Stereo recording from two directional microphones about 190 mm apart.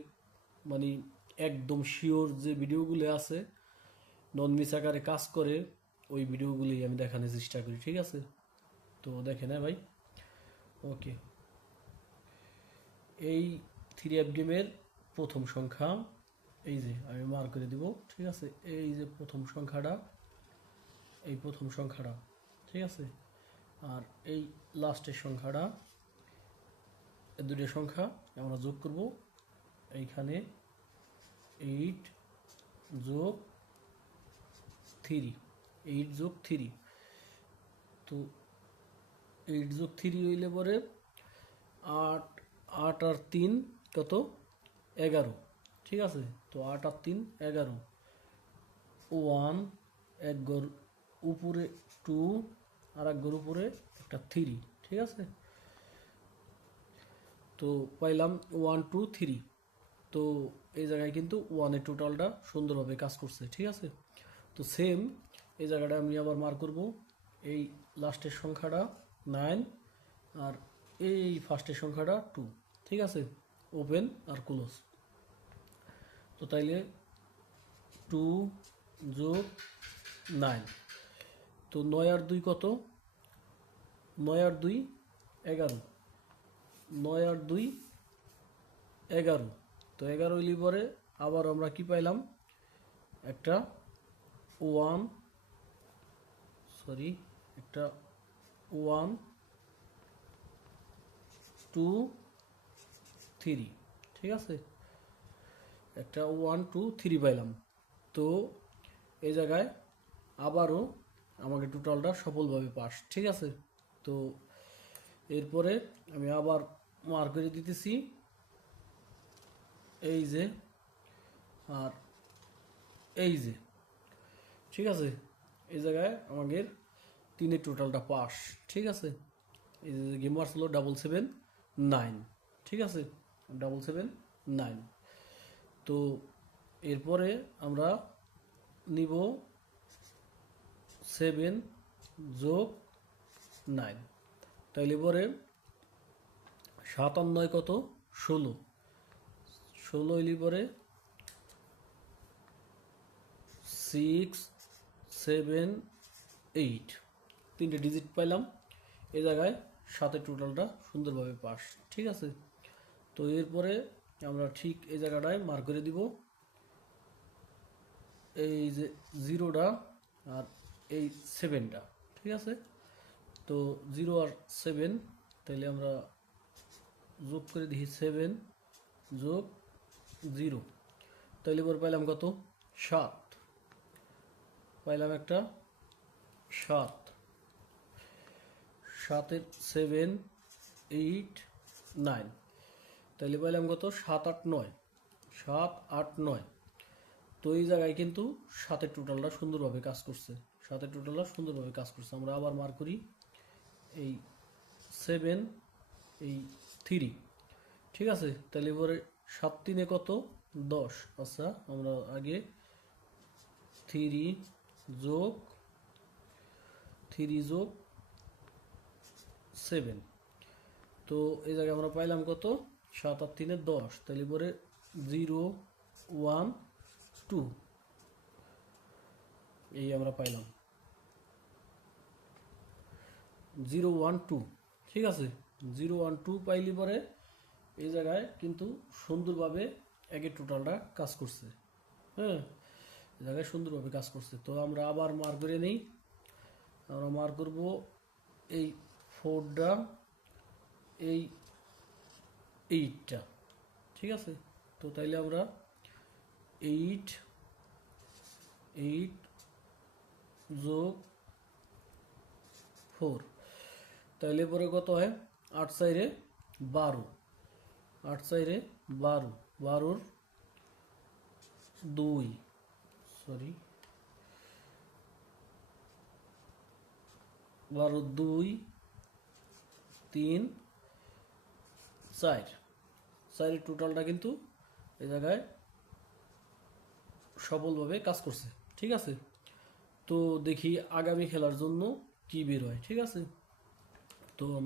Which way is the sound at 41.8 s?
60° right (ahead or behind).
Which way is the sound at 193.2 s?
50° right (ahead or behind).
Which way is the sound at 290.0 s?
45° right (ahead or behind).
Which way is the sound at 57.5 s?
55° right (ahead or behind).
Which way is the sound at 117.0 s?
60° right (ahead or behind).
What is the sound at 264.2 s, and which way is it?
Speech, 50° right (ahead or behind).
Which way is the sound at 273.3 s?
40° right (ahead or behind).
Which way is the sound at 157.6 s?
45° right (ahead or behind).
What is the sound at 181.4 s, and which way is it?
Speech, 55° right (ahead or behind).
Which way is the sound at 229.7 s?
50° right (ahead or behind).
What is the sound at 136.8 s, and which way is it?
Speech, 60° right (ahead or behind).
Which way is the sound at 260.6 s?
55° right (ahead or behind).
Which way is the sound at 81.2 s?
60° right (ahead or behind).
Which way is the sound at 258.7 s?
60° right (ahead or behind).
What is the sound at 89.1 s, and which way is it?
A man's voice, 60° right (ahead or behind).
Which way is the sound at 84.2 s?
65° right (ahead or behind).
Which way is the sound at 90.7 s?
65° right (ahead or behind).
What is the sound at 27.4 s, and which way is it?
Speech, 65° right (ahead or behind).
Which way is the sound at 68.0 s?
65° right (ahead or behind).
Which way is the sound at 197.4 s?
50° right (ahead or behind).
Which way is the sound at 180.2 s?
20° right (ahead or behind).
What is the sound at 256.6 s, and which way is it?
Speech, 55° right (ahead or behind).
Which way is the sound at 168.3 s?
60° right (ahead or behind).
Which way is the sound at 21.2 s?
70° right (ahead or behind).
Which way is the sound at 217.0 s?
60° right (ahead or behind).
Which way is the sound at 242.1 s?
50° right (ahead or behind).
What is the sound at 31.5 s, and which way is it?
Speech, 70° right (ahead or behind).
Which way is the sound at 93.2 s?
65° right (ahead or behind).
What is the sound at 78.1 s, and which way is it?
Speech, 70° right (ahead or behind).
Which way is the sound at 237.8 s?
45° right (ahead or behind).